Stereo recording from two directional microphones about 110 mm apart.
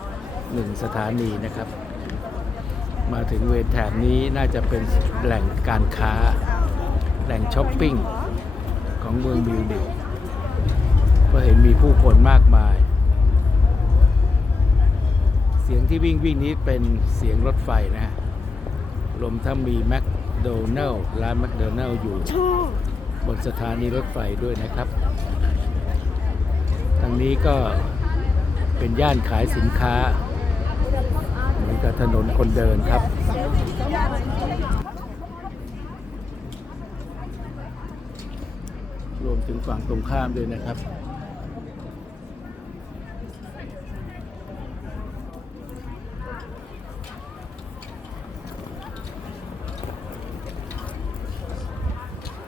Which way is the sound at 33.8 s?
5° right (ahead or behind).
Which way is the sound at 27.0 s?
10° right (ahead or behind).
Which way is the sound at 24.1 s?
15° right (ahead or behind).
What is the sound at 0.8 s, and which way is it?
Speech, 5° left (ahead or behind).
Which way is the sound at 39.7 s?
5° left (ahead or behind).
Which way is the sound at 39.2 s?
Centre (ahead or behind).